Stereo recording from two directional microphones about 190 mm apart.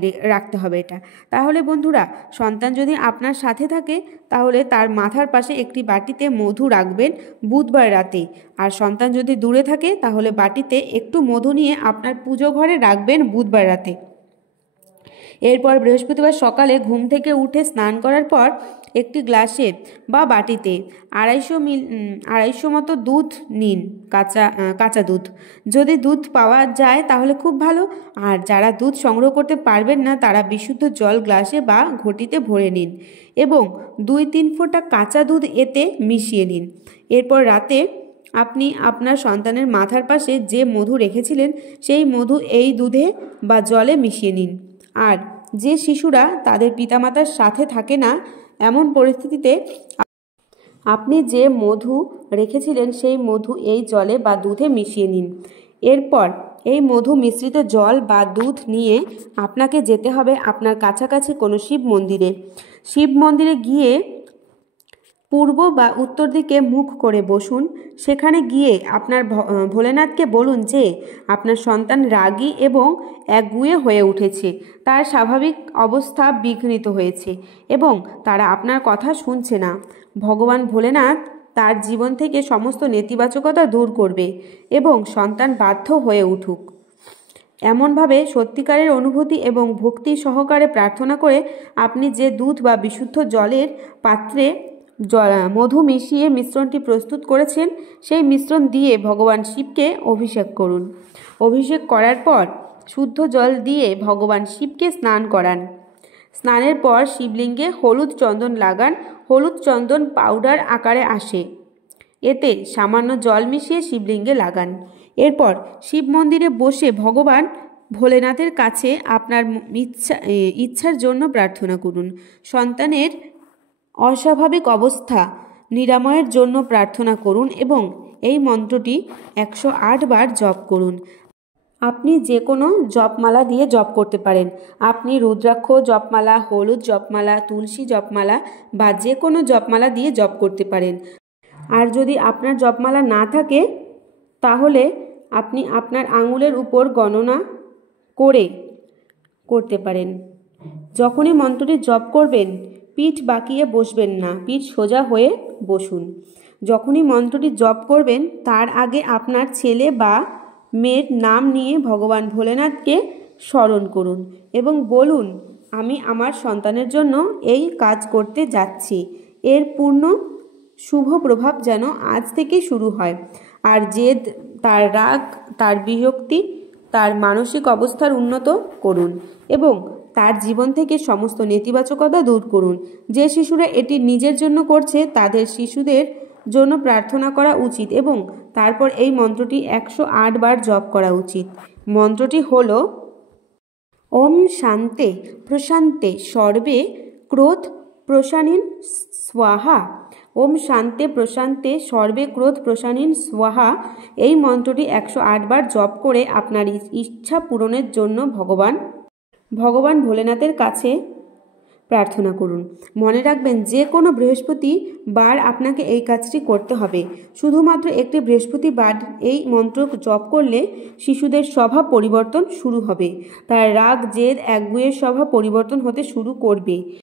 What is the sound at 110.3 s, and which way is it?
A woman's voice, 75° right (ahead or behind).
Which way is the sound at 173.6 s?
45° right (ahead or behind).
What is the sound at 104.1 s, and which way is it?
A woman's voice, 65° right (ahead or behind).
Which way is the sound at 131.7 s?
40° right (ahead or behind).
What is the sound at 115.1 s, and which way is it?
A woman's voice, 40° right (ahead or behind).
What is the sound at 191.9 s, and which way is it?
A woman's voice, 25° right (ahead or behind).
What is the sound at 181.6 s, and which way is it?
A woman's voice, 40° right (ahead or behind).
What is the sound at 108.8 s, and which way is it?
A woman's voice, 25° right (ahead or behind).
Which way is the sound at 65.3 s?
45° right (ahead or behind).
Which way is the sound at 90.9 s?
90° right.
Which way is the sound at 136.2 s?
55° right (ahead or behind).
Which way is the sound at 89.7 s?
90° right.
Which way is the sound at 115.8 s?
65° right (ahead or behind).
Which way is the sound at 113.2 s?
70° right (ahead or behind).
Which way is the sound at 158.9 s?
40° right (ahead or behind).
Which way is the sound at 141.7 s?
45° right (ahead or behind).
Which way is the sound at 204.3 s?
35° right (ahead or behind).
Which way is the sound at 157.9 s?
45° right (ahead or behind).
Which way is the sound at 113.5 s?
65° right (ahead or behind).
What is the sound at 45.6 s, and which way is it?
A woman's voice, 50° right (ahead or behind).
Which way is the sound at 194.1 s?
35° right (ahead or behind).